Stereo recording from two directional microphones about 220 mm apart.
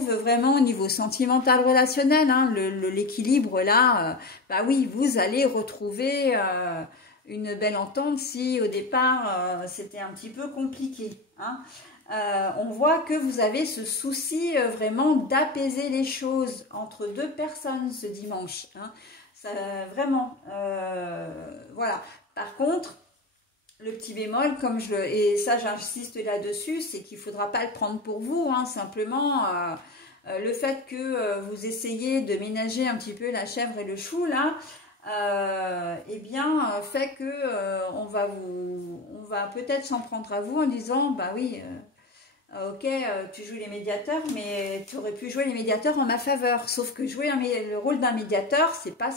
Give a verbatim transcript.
Vraiment au niveau sentimental relationnel, hein, l'équilibre là, euh, bah oui, vous allez retrouver euh, une belle entente si au départ euh, c'était un petit peu compliqué. Hein. Euh, on voit que vous avez ce souci euh, vraiment d'apaiser les choses entre deux personnes ce dimanche. Hein. Ça, vraiment, euh, voilà. Par contre, le petit bémol, comme je et ça j'insiste là-dessus, c'est qu'il ne faudra pas le prendre pour vous, hein, simplement euh, euh, le fait que euh, vous essayez de ménager un petit peu la chèvre et le chou là, euh, eh bien euh, fait que euh, on va vous, on va peut-être s'en prendre à vous en disant bah oui, euh, ok, euh, tu joues les médiateurs, mais tu aurais pu jouer les médiateurs en ma faveur, sauf que jouer un, le rôle d'un médiateur, c'est pas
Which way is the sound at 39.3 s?
50° left (ahead or behind).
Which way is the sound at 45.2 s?
45° left (ahead or behind).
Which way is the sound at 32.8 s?
45° left (ahead or behind).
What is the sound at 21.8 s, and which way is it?
Speech, 45° left (ahead or behind).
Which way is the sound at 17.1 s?
45° left (ahead or behind).